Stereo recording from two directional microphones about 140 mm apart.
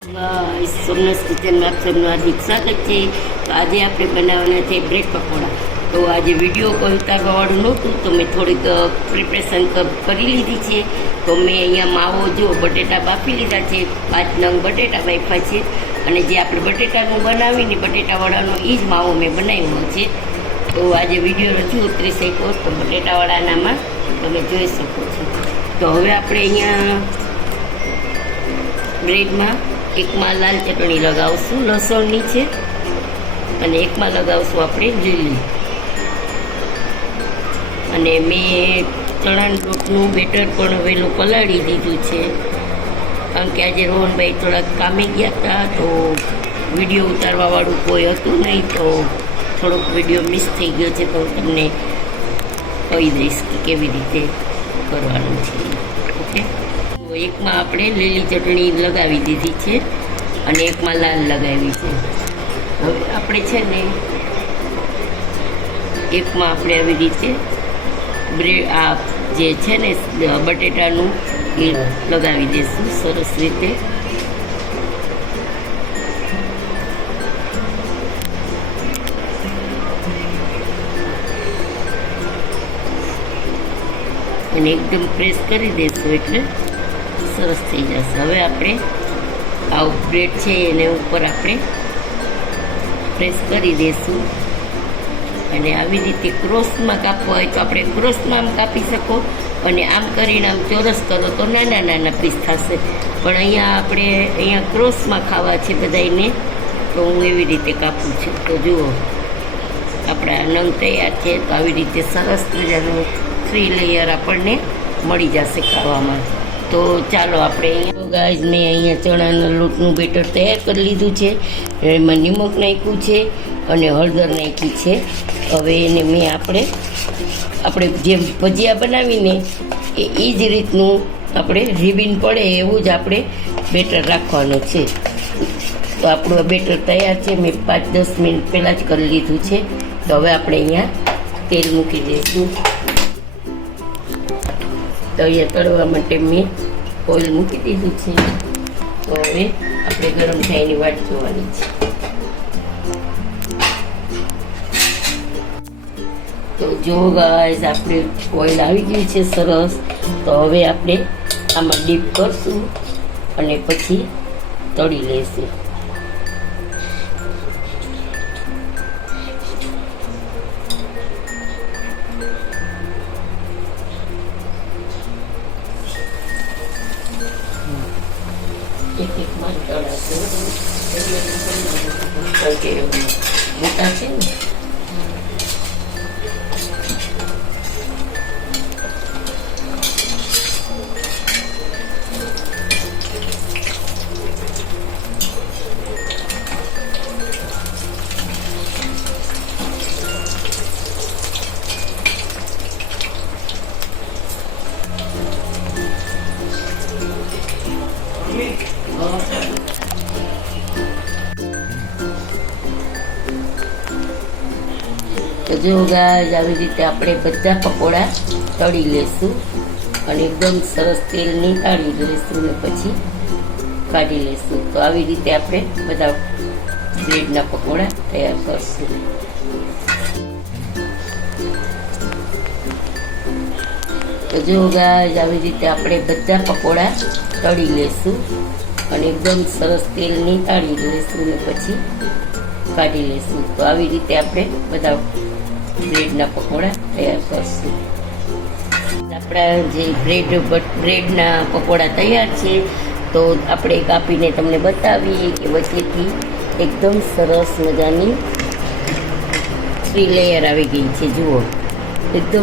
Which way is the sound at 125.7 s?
55° right (ahead or behind).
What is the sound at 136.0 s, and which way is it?
Speech, 60° right (ahead or behind).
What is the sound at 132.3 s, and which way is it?
Speech, 70° right (ahead or behind).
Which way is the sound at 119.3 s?
80° right.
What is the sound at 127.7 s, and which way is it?
Speech, 55° right (ahead or behind).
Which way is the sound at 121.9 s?
65° right (ahead or behind).